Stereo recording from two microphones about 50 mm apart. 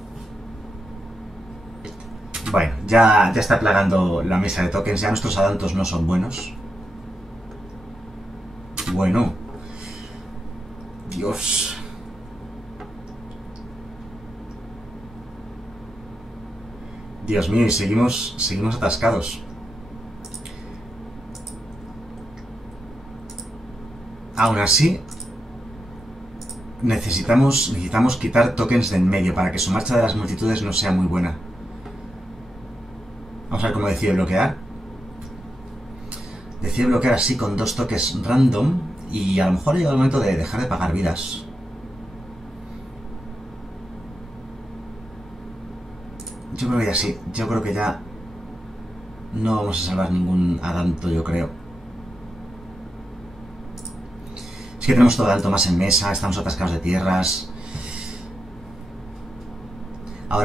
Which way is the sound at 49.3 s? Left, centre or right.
Centre.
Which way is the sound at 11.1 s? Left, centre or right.
Centre.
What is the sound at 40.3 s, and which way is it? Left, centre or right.
Speech, centre.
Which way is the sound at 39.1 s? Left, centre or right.
Centre.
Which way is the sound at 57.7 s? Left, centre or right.
Centre.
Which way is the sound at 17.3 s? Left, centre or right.
Centre.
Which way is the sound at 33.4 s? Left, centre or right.
Centre.